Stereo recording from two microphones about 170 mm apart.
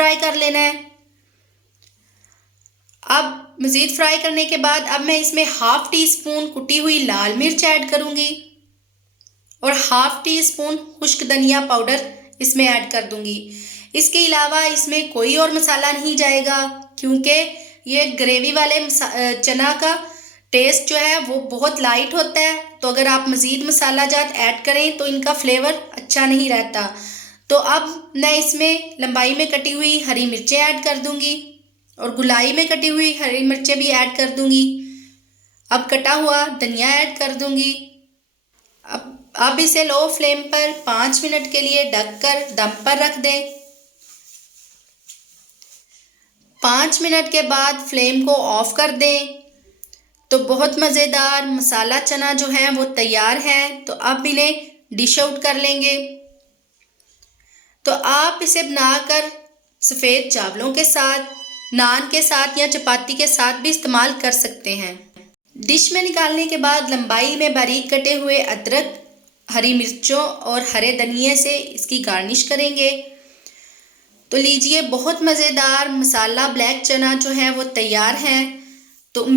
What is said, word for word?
Fry कर लेना है। अब मज़ीद फ्राई करने के बाद अब मैं इसमें हाफ़ टी स्पून कुटी हुई लाल मिर्च ऐड करूँगी और हाफ़ टी स्पून खुश्क धनिया पाउडर इसमें ऐड कर दूँगी। इसके अलावा इसमें कोई और मसाला नहीं जाएगा क्योंकि ये ग्रेवी वाले चना का टेस्ट जो है वो बहुत लाइट होता है, तो अगर आप मज़ीद मसाला जात ऐड करें तो इनका फ्लेवर अच्छा नहीं रहता। तो अब मैं इसमें लंबाई में कटी हुई हरी मिर्चें ऐड कर दूंगी और गुलाई में कटी हुई हरी मिर्चें भी ऐड कर दूंगी। अब कटा हुआ धनिया ऐड कर दूंगी। अब अब इसे लो फ्लेम पर पाँच मिनट के लिए ढककर दम पर रख दें। पाँच मिनट के बाद फ्लेम को ऑफ कर दें। तो बहुत मज़ेदार मसाला चना जो है वो तैयार है। तो अब इन्हें डिश आउट कर लेंगे। तो आप इसे बनाकर सफ़ेद चावलों के साथ, नान के साथ या चपाती के साथ भी इस्तेमाल कर सकते हैं। डिश में निकालने के बाद लंबाई में बारीक कटे हुए अदरक, हरी मिर्चों और हरे धनिये से इसकी गार्निश करेंगे। तो लीजिए, बहुत मज़ेदार मसाला ब्लैक चना जो है वो तैयार है। तो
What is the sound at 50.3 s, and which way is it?
A woman's voice, 10° right (ahead or behind).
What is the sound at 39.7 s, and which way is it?
A woman's voice, 10° right (ahead or behind).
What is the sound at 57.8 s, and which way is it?
A woman's voice, 10° right (ahead or behind).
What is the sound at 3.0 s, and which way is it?
A woman's voice, 15° right (ahead or behind).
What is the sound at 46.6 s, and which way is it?
A woman's voice, 15° right (ahead or behind).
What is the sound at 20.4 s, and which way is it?
A woman's voice, 10° right (ahead or behind).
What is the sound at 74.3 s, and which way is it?
A woman's voice, 15° right (ahead or behind).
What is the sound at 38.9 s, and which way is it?
A woman's voice, 15° right (ahead or behind).